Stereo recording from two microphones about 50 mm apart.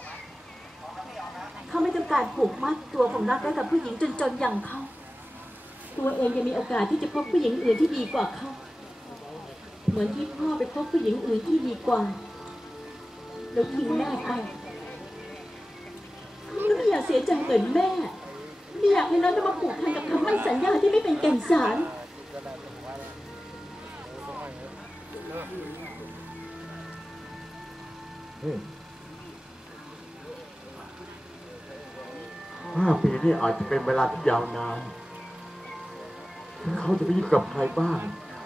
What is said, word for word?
เขาไม่ต้องการผูกมัดตัวของรักได้กับผู้หญิงจนๆอย่างเขาตัวเองยังมีโอกาสที่จะพบผู้หญิงอื่นที่ดีกว่าเขาเหมือนที่พ่อไปพบผู้หญิงอื่นที่ดีกว่าแล้วทิ้งแม่ไปก็ไม่อยากเสียใจเหมือนแม่ไม่อยากให้น้องต้องมาผูกพันกับคำมั่นสัญญาที่ไม่เป็นแก่นสารห้าปีนี่อาจจะเป็นเวลาที่ยาวนานถึงเขาจะไปยุ่งกับใครบ้าง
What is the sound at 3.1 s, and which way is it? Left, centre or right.
Speech, centre.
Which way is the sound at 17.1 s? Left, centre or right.
Centre.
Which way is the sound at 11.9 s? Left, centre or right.
Centre.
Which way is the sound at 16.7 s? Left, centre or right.
Centre.